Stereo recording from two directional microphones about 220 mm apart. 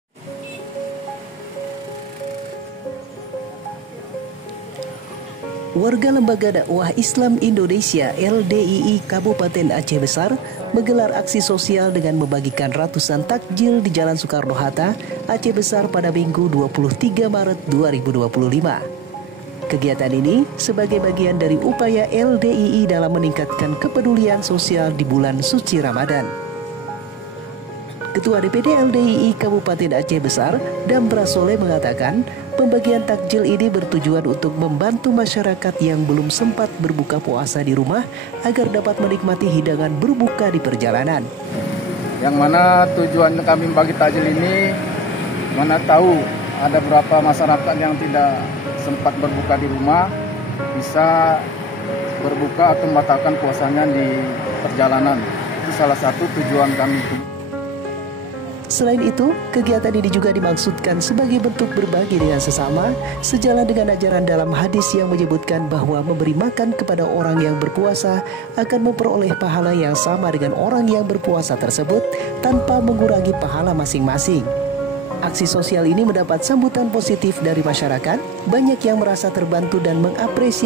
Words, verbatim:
Warga Lembaga Dakwah Islam Indonesia L D I I Kabupaten Aceh Besar menggelar aksi sosial dengan membagikan ratusan takjil di Jalan Soekarno-Hatta, Aceh Besar pada Minggu dua puluh tiga Maret dua ribu dua puluh lima. Kegiatan ini sebagai bagian dari upaya L D I I dalam meningkatkan kepedulian sosial di bulan suci Ramadan. Ketua D P D L D I I Kabupaten Aceh Besar, Damra Soleh mengatakan, pembagian takjil ini bertujuan untuk membantu masyarakat yang belum sempat berbuka puasa di rumah agar dapat menikmati hidangan berbuka di perjalanan. Yang mana tujuan kami bagi takjil ini, mana tahu ada beberapa masyarakat yang tidak sempat berbuka di rumah, bisa berbuka atau membatalkan puasanya di perjalanan. Itu salah satu tujuan kami. Selain itu, kegiatan ini juga dimaksudkan sebagai bentuk berbagi dengan sesama, sejalan dengan ajaran dalam hadis yang menyebutkan bahwa memberi makan kepada orang yang berpuasa akan memperoleh pahala yang sama dengan orang yang berpuasa tersebut tanpa mengurangi pahala masing-masing. Aksi sosial ini mendapat sambutan positif dari masyarakat, banyak yang merasa terbantu dan mengapresiasi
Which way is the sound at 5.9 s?
45° right (ahead or behind).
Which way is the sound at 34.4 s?
45° right (ahead or behind).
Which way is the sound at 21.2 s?
50° right (ahead or behind).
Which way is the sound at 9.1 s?
50° right (ahead or behind).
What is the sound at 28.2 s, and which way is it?
Speech, 50° right (ahead or behind).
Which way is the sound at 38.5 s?
50° right (ahead or behind).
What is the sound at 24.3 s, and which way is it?
Speech, 45° right (ahead or behind).